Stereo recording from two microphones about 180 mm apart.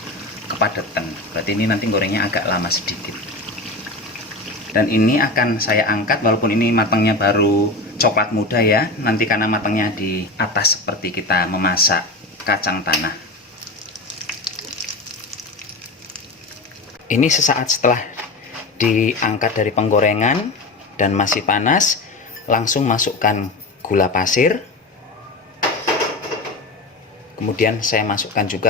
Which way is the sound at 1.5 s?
60° left (ahead or behind).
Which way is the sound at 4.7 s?
55° left (ahead or behind).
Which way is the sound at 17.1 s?
40° left (ahead or behind).